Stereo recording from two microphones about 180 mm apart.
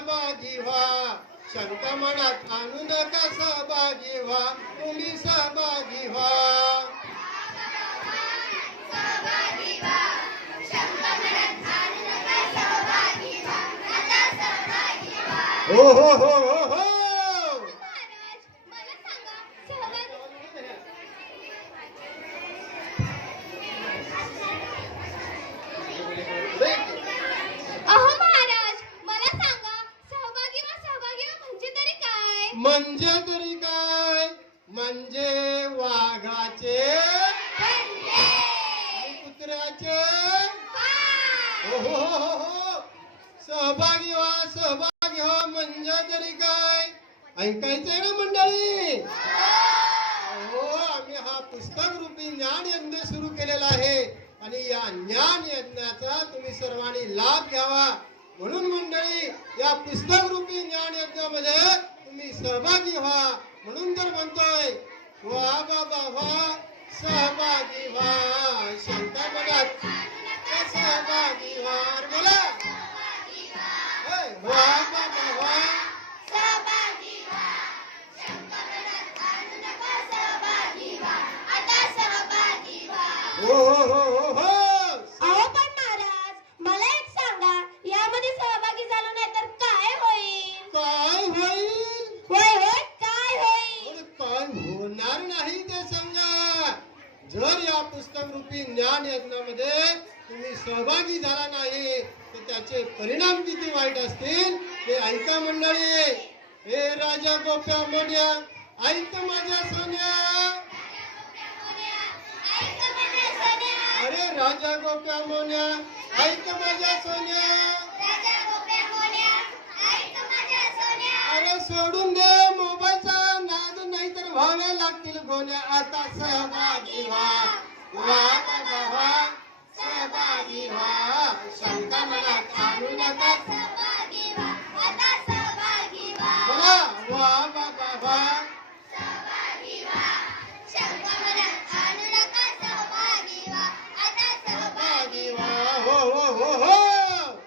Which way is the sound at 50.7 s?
35° right (ahead or behind).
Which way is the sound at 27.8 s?
30° right (ahead or behind).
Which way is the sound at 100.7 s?
35° right (ahead or behind).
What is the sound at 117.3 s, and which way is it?
Child singing, 40° right (ahead or behind).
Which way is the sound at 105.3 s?
30° right (ahead or behind).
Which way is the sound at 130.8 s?
35° right (ahead or behind).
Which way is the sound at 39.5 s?
30° right (ahead or behind).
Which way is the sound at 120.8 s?
35° right (ahead or behind).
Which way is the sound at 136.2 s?
35° right (ahead or behind).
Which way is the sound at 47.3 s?
35° right (ahead or behind).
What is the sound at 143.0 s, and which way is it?
Child singing, 25° right (ahead or behind).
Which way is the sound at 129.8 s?
35° right (ahead or behind).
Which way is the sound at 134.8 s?
30° right (ahead or behind).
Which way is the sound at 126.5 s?
35° right (ahead or behind).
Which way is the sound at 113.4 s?
35° right (ahead or behind).